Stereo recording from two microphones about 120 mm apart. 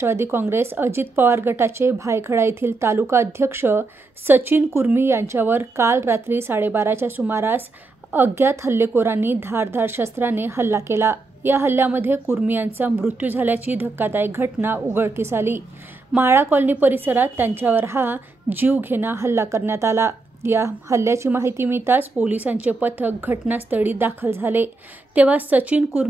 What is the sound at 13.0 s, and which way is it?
A woman's voice, 15° right (ahead or behind).